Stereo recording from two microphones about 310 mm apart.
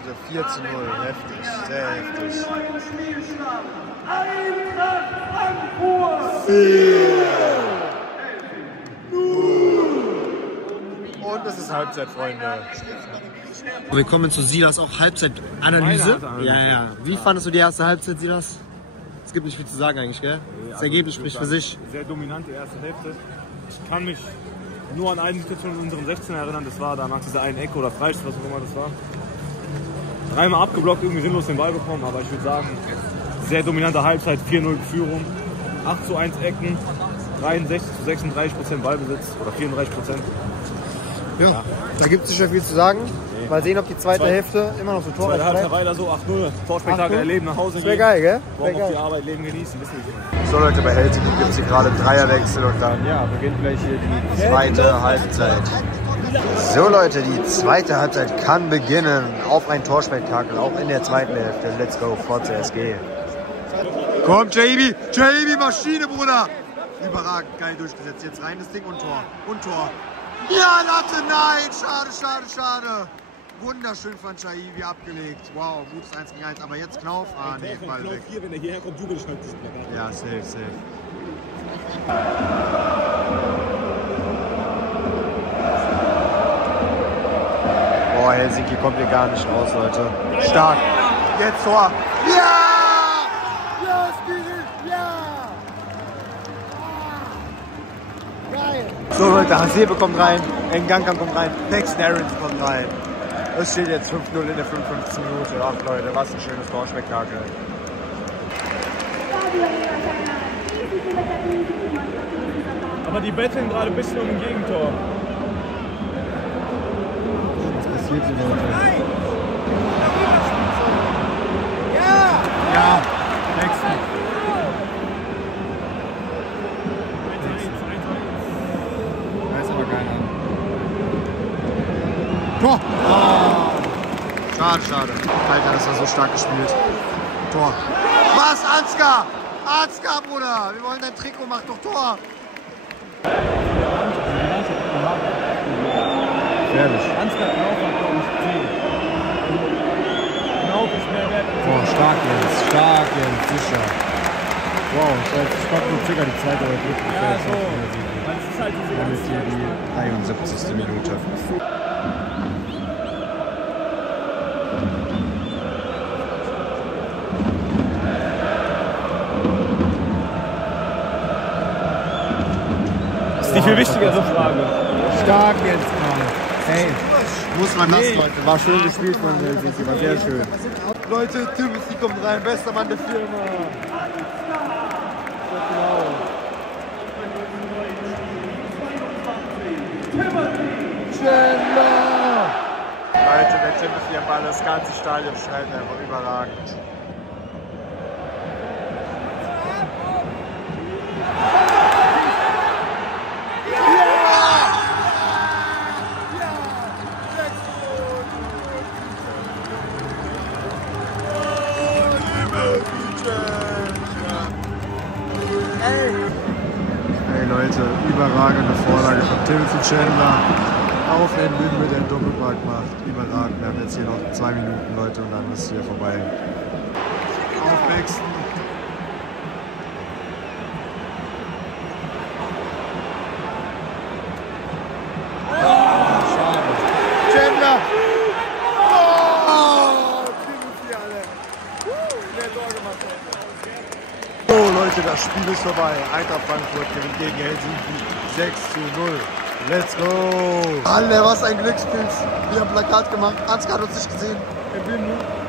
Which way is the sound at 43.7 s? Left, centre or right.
Centre.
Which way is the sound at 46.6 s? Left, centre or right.
Centre.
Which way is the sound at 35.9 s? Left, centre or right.
Left.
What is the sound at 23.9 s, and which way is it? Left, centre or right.
Speech, left.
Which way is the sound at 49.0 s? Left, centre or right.
Centre.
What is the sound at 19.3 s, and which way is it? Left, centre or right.
Speech, centre.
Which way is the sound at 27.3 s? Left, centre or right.
Left.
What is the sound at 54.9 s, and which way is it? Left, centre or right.
Speech, centre.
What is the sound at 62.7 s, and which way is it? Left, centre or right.
Speech, centre.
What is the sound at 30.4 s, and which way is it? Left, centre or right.
Speech, left.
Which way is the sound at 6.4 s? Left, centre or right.
Centre.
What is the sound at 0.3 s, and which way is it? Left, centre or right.
Speech, centre.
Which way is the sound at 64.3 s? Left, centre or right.
Centre.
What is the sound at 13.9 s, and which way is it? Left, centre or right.
A man's voice, centre.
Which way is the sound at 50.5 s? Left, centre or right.
Centre.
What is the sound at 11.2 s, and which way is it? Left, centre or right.
Speech, centre.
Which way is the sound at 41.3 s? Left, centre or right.
Left.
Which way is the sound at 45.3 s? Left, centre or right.
Centre.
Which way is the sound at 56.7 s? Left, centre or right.
Centre.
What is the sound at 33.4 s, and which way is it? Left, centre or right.
Speech, left.